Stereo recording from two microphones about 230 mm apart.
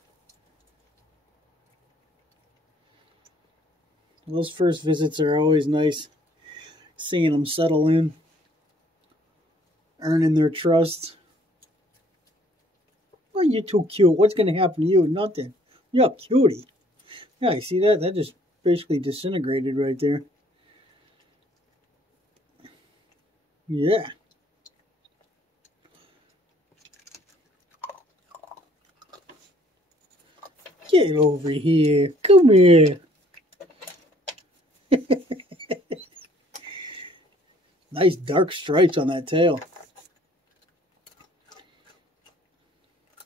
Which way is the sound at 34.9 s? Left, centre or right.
Right.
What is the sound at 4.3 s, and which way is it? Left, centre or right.
Speech, right.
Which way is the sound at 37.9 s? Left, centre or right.
Right.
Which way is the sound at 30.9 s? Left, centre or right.
Right.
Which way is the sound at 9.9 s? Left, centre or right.
Centre.